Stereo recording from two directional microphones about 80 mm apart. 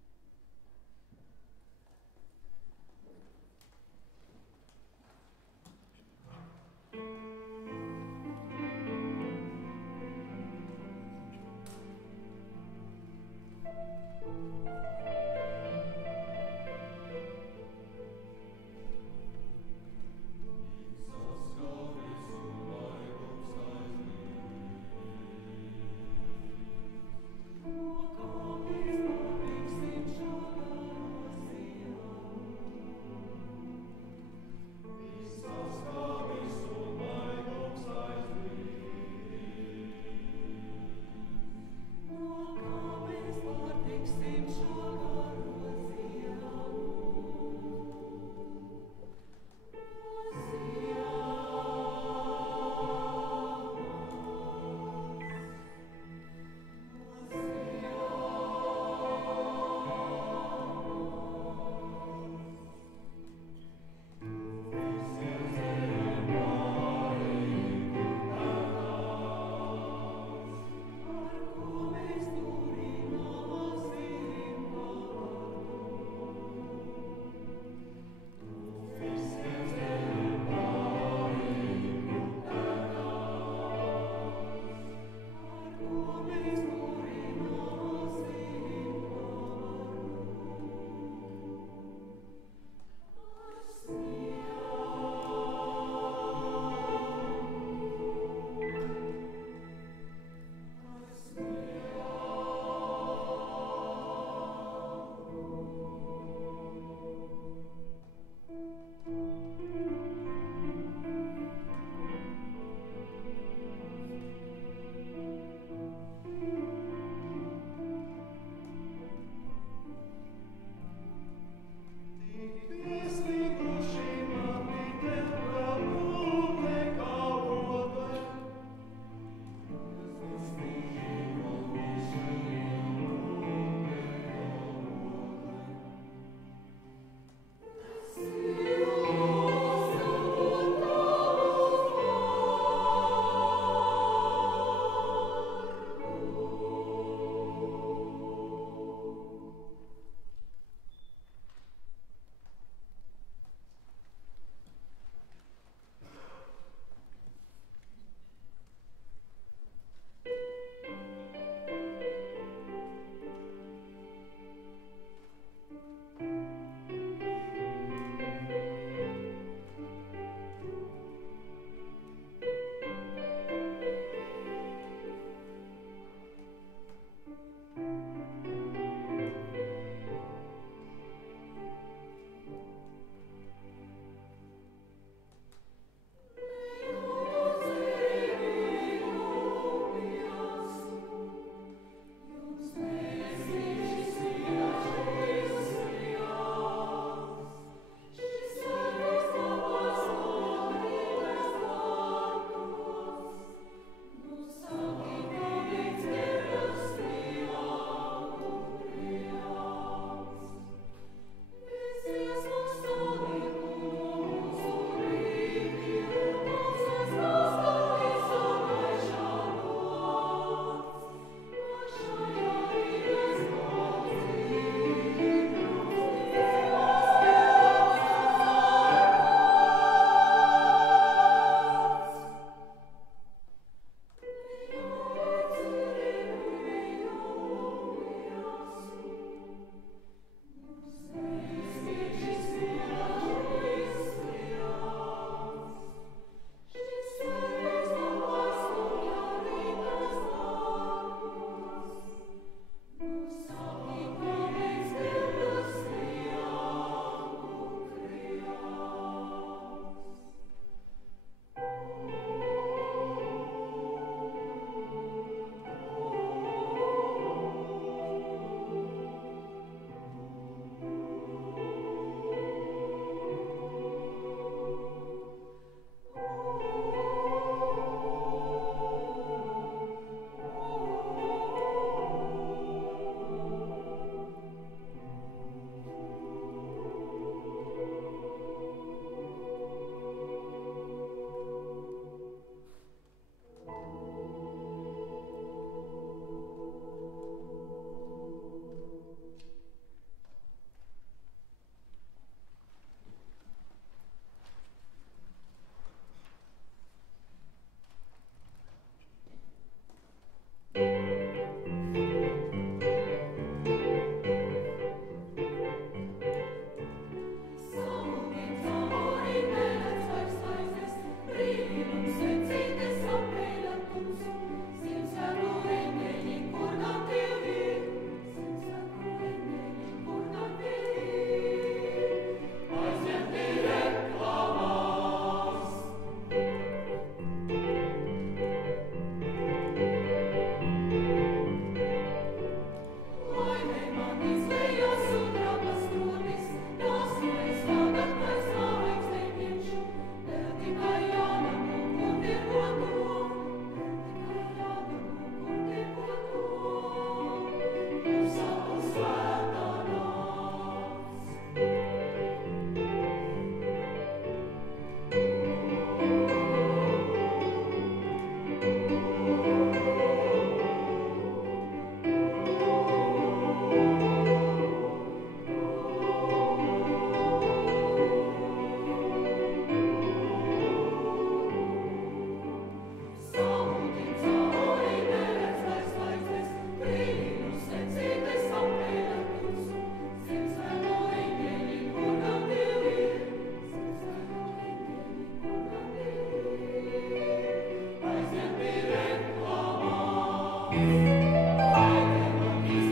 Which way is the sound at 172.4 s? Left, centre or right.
Right.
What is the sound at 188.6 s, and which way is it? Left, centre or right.
Choir, centre.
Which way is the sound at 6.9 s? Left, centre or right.
Right.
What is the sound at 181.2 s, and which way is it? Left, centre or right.
Music, right.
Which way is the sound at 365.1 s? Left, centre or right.
Right.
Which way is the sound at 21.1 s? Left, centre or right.
Centre.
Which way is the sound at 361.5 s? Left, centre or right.
Right.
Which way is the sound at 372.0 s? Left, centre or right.
Right.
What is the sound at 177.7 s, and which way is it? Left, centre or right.
Music, right.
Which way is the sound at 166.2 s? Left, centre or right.
Right.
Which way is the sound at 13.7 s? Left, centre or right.
Right.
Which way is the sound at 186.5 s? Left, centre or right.
Centre.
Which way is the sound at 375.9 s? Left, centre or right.
Right.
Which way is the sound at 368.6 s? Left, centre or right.
Right.